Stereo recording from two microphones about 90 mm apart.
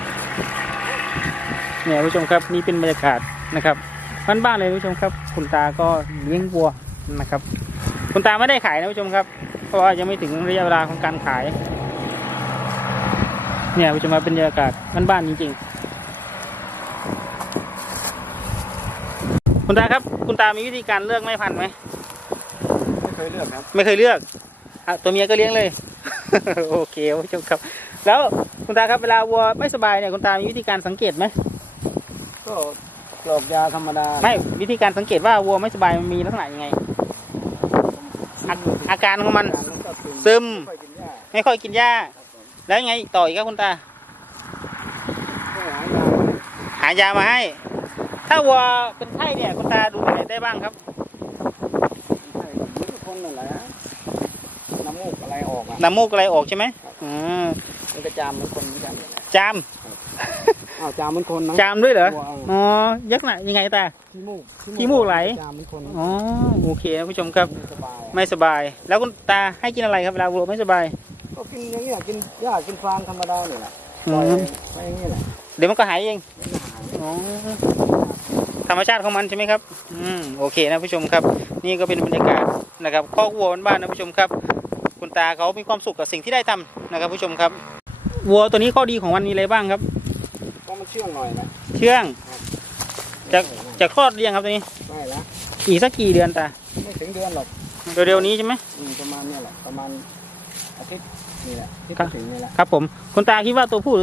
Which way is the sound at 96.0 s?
20° left (ahead or behind).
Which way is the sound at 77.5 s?
20° left (ahead or behind).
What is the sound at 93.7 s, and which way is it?
Speech, 5° left (ahead or behind).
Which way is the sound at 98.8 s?
15° right (ahead or behind).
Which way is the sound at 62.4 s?
25° left (ahead or behind).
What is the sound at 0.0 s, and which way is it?
Vehicle, 15° left (ahead or behind).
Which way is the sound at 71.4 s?
20° right (ahead or behind).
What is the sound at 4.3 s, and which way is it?
Speech, 20° left (ahead or behind).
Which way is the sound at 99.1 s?
20° left (ahead or behind).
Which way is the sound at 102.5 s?
5° left (ahead or behind).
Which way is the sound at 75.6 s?
10° left (ahead or behind).